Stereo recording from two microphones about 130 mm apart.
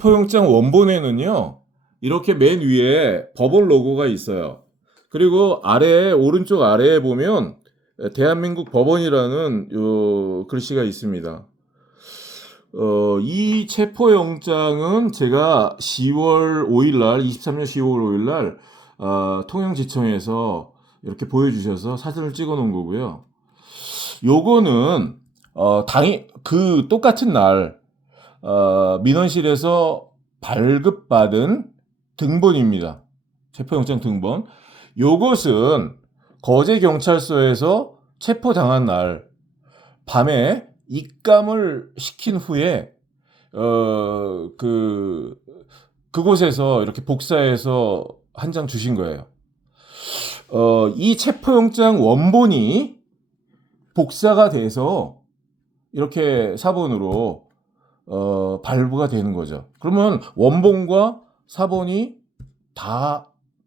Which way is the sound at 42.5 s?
45° right (ahead or behind).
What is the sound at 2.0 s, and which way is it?
Speech, 50° right (ahead or behind).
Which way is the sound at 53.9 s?
30° right (ahead or behind).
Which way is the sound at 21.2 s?
30° right (ahead or behind).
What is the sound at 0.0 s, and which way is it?
Speech, 65° right (ahead or behind).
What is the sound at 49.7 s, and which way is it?
Speech, 40° right (ahead or behind).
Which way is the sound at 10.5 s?
25° right (ahead or behind).